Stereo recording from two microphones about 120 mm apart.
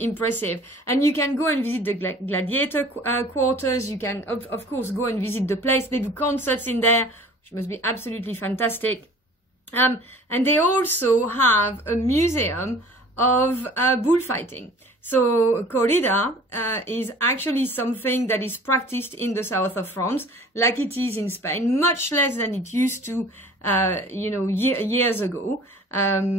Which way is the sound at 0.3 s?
15° left (ahead or behind).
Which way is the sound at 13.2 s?
20° left (ahead or behind).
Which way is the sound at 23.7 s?
20° left (ahead or behind).